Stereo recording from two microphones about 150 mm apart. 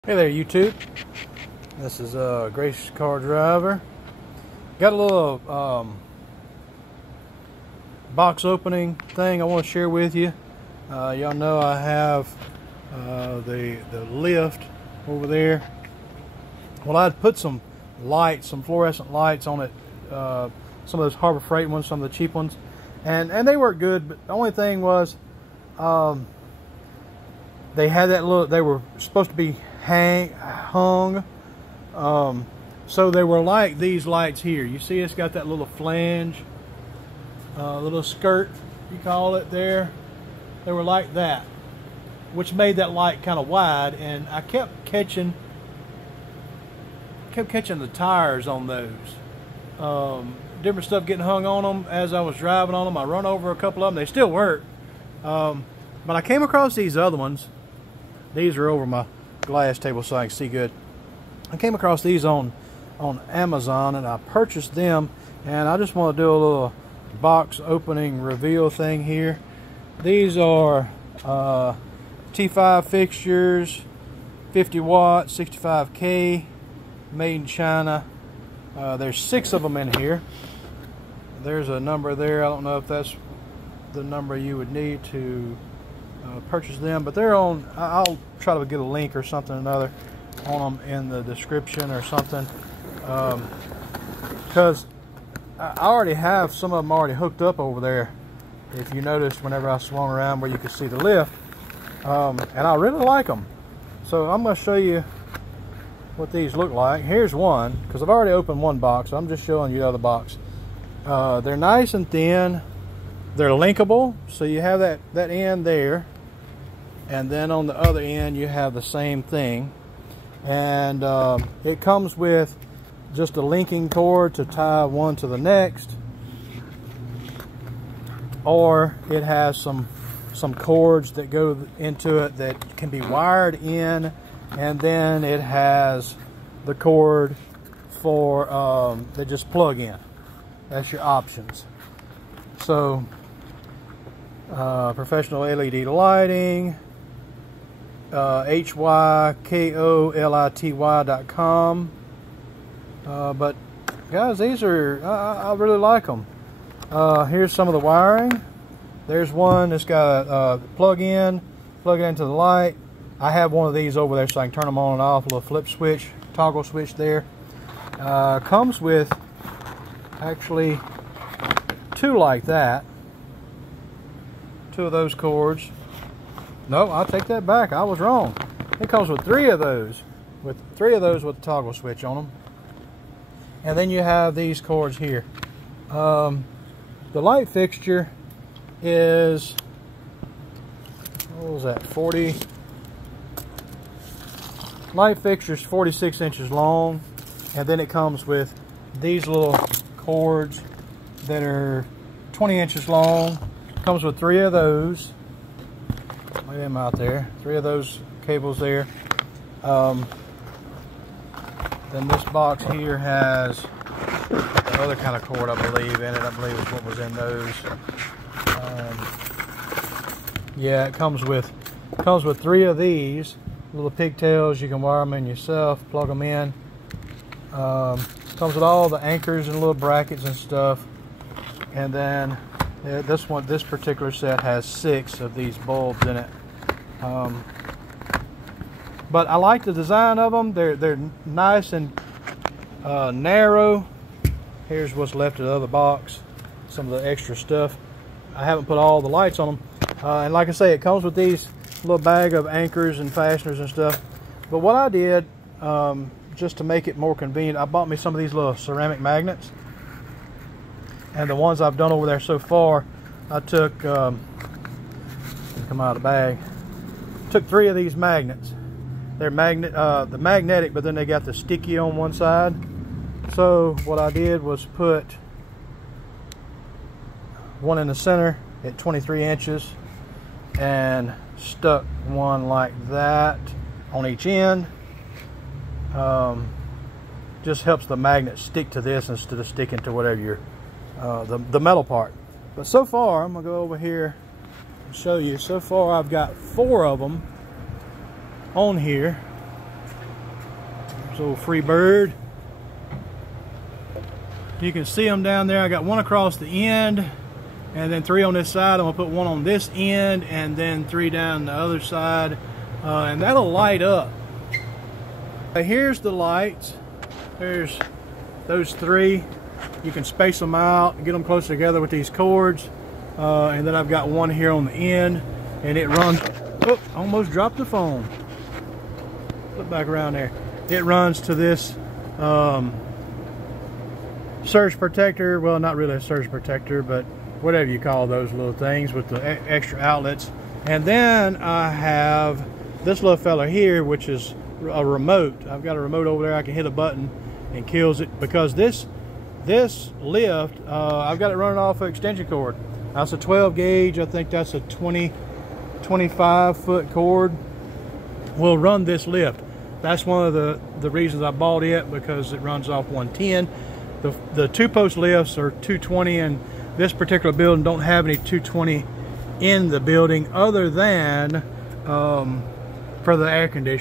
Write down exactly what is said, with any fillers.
Hey there YouTube, this is uh, Grace Car Driver. Got a little um, box opening thing I want to share with you. Uh, y'all know I have uh, the, the lift over there. Well, I'd put some lights, some fluorescent lights on it, uh, some of those Harbor Freight ones, some of the cheap ones, and, and they work good, but the only thing was um, they had that little, they were supposed to be hang hung um, so they were like these lights here. You see it's got that little flange, uh, little skirt you call it there. They were like that, which made that light kind of wide, and I kept catching kept catching the tires on those. Um, different stuff getting hung on them as I was driving on them. I run over a couple of them. They still work, um, but I came across these other ones. These are over my glass table so I can see good. I came across these on on Amazon and I purchased them, and I just want to do a little box opening reveal thing here. These are uh, T five fixtures, fifty watt, sixty-five K, made in China. Uh, there's six of them in here. There's a number there. I don't know if that's the number you would need to Uh, purchase them, but they're on. I'll try to get a link or something or another on them in the description or something, um, because I already have some of them already hooked up over there. If you noticed, whenever I swung around where you could see the lift, um, and I really like them. So I'm going to show you what these look like. Here's one, because I've already opened one box. So I'm just showing you the other box. Uh, they're nice and thin. They're linkable, so you have that that end there, and then on the other end you have the same thing, and um, it comes with just a linking cord to tie one to the next, or it has some some cords that go into it that can be wired in, and then it has the cord for um, that just plug in. That's your options. So Uh, professional L E D lighting, uh, H Y K O L I T Y dot com. Uh, but guys, these are, I, I really like them. Uh, here's some of the wiring. There's one that's got a uh, plug in, plug it into the light. I have one of these over there so I can turn them on and off, a little flip switch, toggle switch there. Uh, comes with actually two like that. Two of those cords. No, I'll take that back. I was wrong. It comes with three of those, with three of those with the toggle switch on them. And then you have these cords here. Um, the light fixture is What was that, forty? Light fixture's forty-six inches long, and then it comes with these little cords that are twenty inches long. Comes with three of those. Look at them out there. Three of those cables there. Um, then this box here has another kind of cord, I believe, in it. I believe is what was in those. Um, yeah, it comes with comes with three of these little pigtails. You can wire them in yourself, plug them in. Um, comes with all the anchors and little brackets and stuff. And then uh, this one, this particular set has six of these bulbs in it. Um, but I like the design of them. They're they're nice and uh, narrow. Here's what's left of the other box. Some of the extra stuff. I haven't put all the lights on them. Uh, and like I say, it comes with these little bag of anchors and fasteners and stuff. But what I did, um, just to make it more convenient, I bought me some of these little ceramic magnets. And the ones I've done over there so far, I took, um, come out of the bag, took three of these magnets. They're magnet, uh, the magnetic, but then they got the sticky on one side. So what I did was put one in the center at twenty-three inches and stuck one like that on each end. Um, just helps the magnet stick to this instead of sticking to whatever you're uh, the, the metal part. But so far, I'm gonna go over here and show you. So far I've got four of them on here. There's a little free bird. You can see them down there. I got one across the end and then three on this side. I'm gonna put one on this end and then three down the other side, uh, and that'll light up. Here's the lights. There's those three. You can space them out, get them close together with these cords, uh, and then I've got one here on the end, and it runs. Oh, almost dropped the phone. Flip back around there. It runs to this um, surge protector. Well, not really a surge protector, but whatever you call those little things with the extra outlets. And then I have this little fella here, which is a remote. I've got a remote over there. I can hit a button and kills it, because this this lift, uh, I've got it running off an extension cord. That's a twelve gauge. I think that's a twenty, twenty-five foot cord. Will run this lift. That's one of the the reasons I bought it, because it runs off one ten. The the two post lifts are two twenty, and this particular building don't have any two twenty in the building, other than um, for the air conditioner.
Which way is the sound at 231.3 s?
45° right (ahead or behind).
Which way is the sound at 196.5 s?
20° right (ahead or behind).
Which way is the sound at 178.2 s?
35° right (ahead or behind).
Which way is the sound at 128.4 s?
20° left (ahead or behind).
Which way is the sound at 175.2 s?
30° right (ahead or behind).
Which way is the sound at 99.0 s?
15° right (ahead or behind).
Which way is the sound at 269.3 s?
10° left (ahead or behind).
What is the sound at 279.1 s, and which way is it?
Speech, 30° right (ahead or behind).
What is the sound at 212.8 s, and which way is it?
Speech, 15° left (ahead or behind).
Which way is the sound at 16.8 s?
5° left (ahead or behind).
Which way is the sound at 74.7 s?
45° right (ahead or behind).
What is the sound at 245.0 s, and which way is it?
Speech, 10° right (ahead or behind).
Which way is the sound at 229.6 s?
20° right (ahead or behind).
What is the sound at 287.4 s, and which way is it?
A man's voice, 10° left (ahead or behind).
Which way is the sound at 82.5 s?
30° right (ahead or behind).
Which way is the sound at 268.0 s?
30° right (ahead or behind).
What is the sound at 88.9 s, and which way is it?
Speech, 25° left (ahead or behind).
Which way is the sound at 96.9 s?
20° right (ahead or behind).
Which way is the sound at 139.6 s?
25° left (ahead or behind).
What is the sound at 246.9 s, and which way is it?
Speech, 15° right (ahead or behind).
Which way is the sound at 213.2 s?
10° right (ahead or behind).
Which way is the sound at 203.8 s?
15° left (ahead or behind).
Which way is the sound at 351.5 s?
25° right (ahead or behind).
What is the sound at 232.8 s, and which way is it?
Speech, 10° left (ahead or behind).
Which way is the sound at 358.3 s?
15° left (ahead or behind).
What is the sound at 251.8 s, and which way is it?
Speech, 15° left (ahead or behind).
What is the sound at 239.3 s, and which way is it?
Speech, centre (ahead or behind).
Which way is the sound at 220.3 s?
30° left (ahead or behind).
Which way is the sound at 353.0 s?
35° left (ahead or behind).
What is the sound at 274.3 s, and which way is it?
Speech, 25° right (ahead or behind).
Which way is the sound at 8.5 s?
15° left (ahead or behind).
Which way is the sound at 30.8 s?
15° left (ahead or behind).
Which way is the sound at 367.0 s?
10° right (ahead or behind).